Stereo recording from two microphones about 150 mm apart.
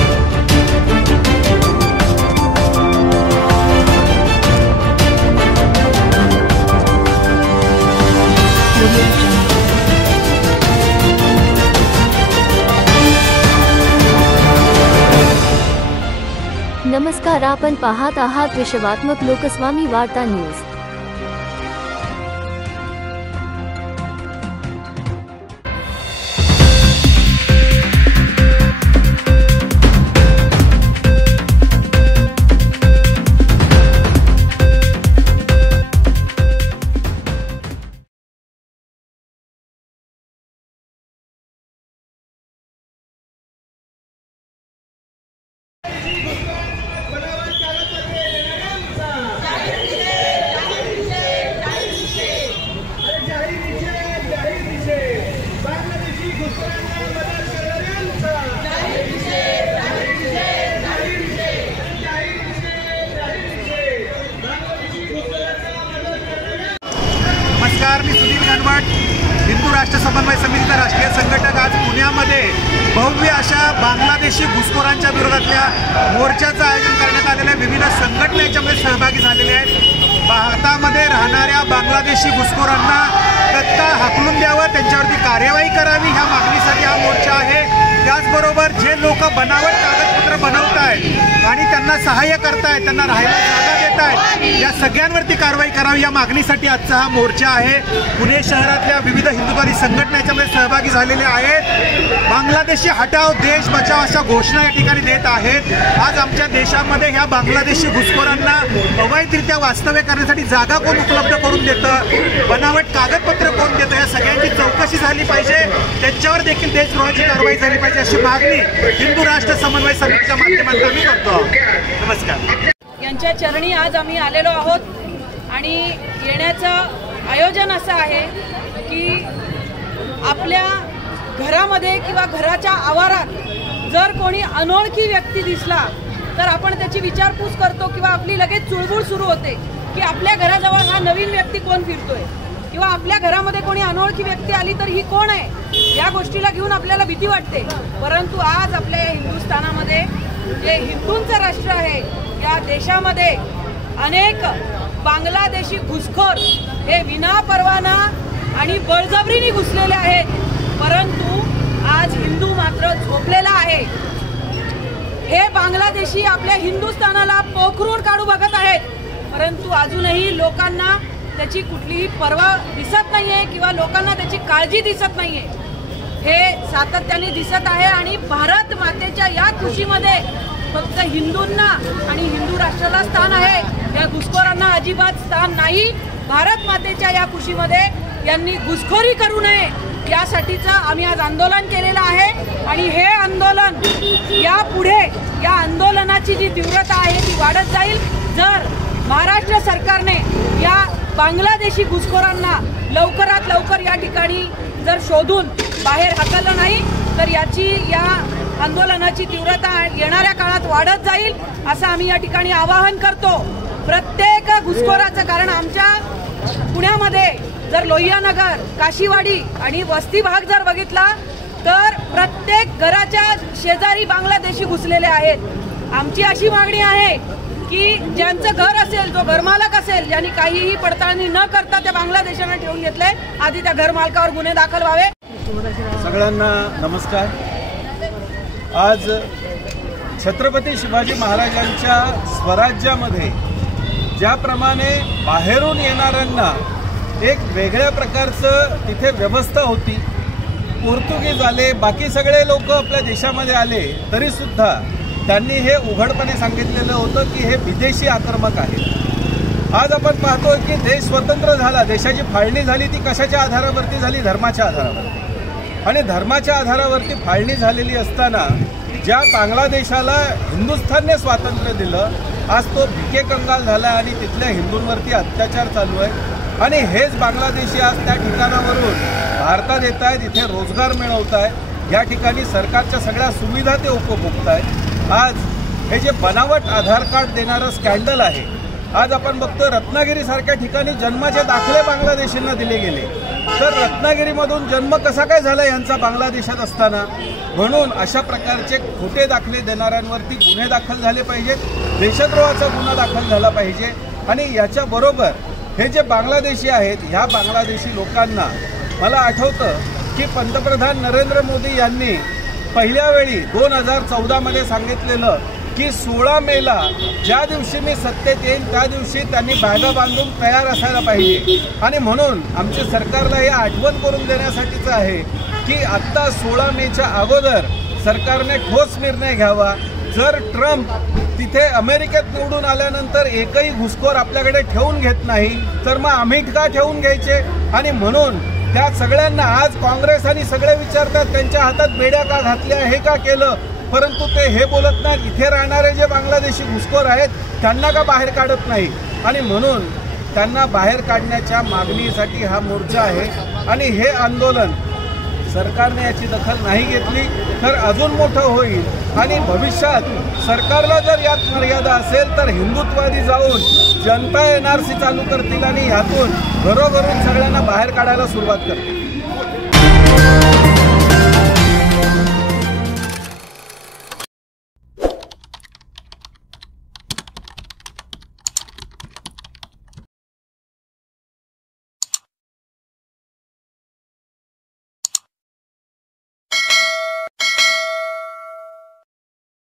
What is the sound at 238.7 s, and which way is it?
Speech, 15° right (ahead or behind).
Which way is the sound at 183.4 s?
25° right (ahead or behind).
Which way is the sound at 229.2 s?
25° right (ahead or behind).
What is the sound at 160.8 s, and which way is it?
Vehicle, 20° right (ahead or behind).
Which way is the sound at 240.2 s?
15° right (ahead or behind).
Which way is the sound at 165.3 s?
20° right (ahead or behind).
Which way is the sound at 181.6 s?
25° right (ahead or behind).